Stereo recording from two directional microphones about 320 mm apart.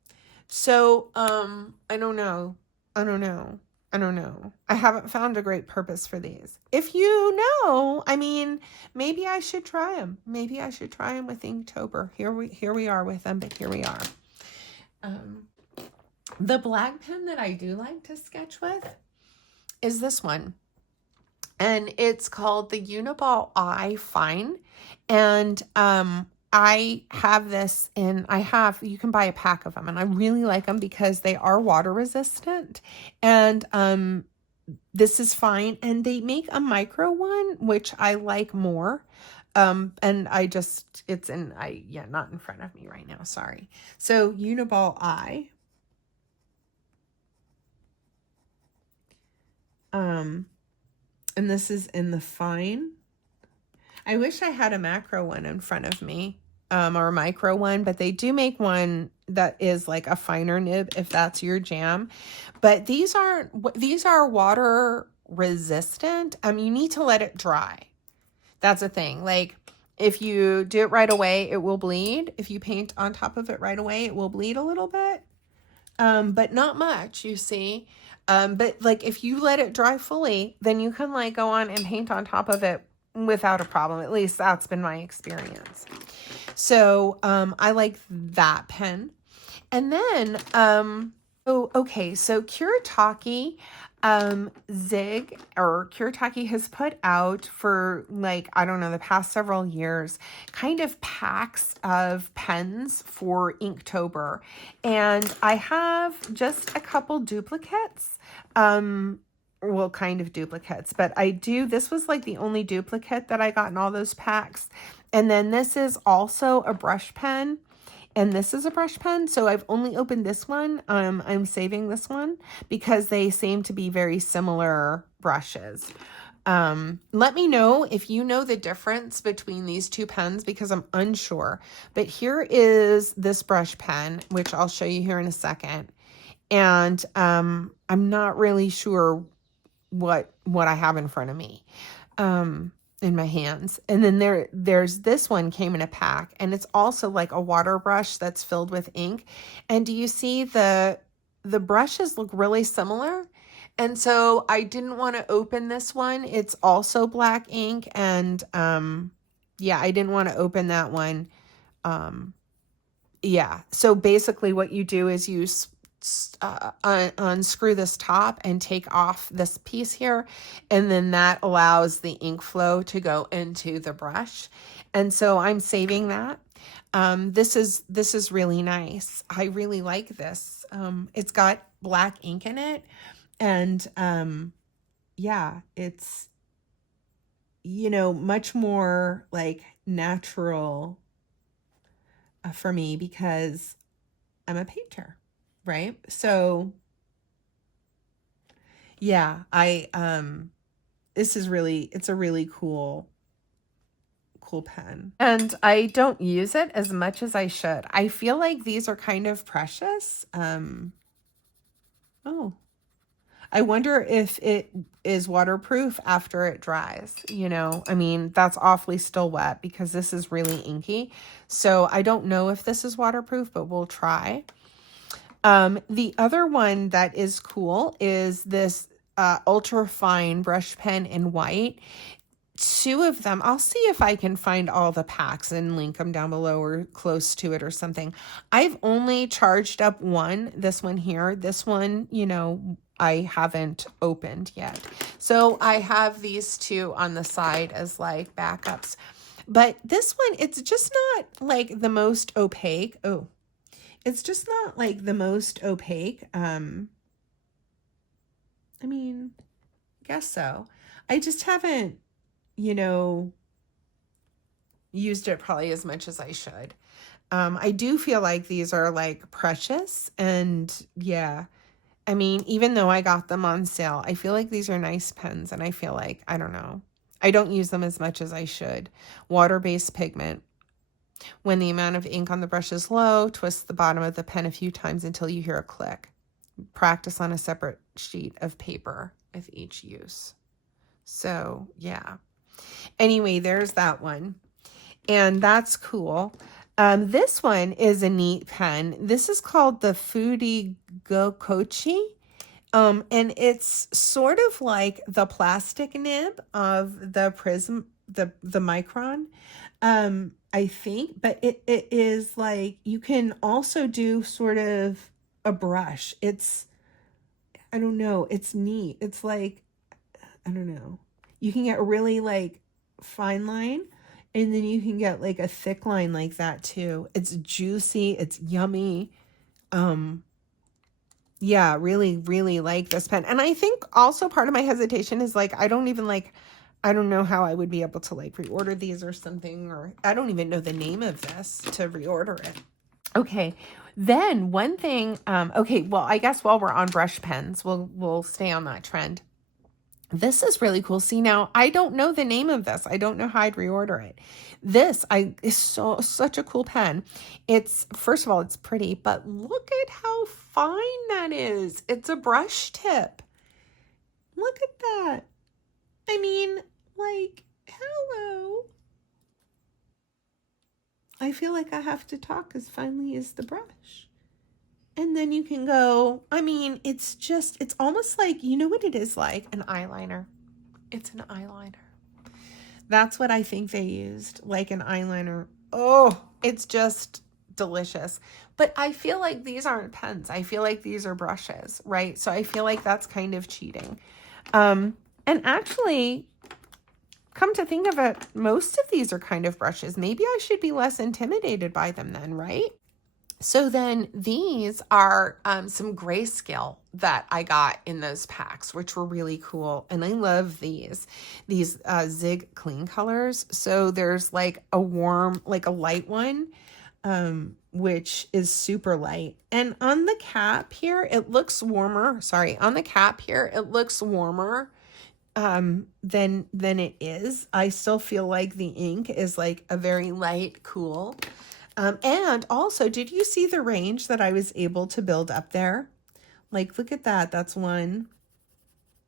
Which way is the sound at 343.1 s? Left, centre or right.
Centre.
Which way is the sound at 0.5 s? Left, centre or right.
Centre.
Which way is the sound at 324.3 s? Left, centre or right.
Right.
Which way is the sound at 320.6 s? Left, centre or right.
Right.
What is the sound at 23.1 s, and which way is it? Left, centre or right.
A woman's voice, centre.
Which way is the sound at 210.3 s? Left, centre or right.
Right.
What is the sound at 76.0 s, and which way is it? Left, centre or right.
A woman's voice, right.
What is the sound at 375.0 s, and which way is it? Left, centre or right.
Speech, right.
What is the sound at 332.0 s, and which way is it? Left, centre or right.
A woman's voice, centre.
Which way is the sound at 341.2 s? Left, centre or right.
Centre.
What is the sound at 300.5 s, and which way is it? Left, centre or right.
Speech, centre.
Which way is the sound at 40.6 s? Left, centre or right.
Centre.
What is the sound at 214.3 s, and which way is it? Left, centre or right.
Speech, centre.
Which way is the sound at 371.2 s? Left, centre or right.
Right.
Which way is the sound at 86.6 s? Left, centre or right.
Centre.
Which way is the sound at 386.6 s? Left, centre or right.
Centre.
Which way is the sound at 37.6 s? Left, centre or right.
Centre.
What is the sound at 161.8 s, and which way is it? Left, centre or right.
Speech, centre.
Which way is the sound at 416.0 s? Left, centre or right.
Right.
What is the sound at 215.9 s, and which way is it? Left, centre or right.
Speech, centre.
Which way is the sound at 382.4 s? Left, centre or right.
Right.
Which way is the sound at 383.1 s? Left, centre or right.
Right.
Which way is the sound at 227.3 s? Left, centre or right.
Centre.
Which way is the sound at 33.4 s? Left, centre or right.
Centre.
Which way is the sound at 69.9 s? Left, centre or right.
Centre.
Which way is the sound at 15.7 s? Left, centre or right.
Centre.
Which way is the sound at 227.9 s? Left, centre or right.
Centre.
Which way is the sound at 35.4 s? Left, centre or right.
Right.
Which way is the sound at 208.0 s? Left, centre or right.
Centre.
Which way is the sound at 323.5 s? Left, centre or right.
Right.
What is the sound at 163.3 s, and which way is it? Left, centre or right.
Speech, centre.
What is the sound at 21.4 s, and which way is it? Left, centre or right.
A woman's voice, centre.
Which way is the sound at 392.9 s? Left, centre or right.
Centre.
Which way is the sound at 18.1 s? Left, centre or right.
Right.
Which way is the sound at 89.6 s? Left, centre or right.
Centre.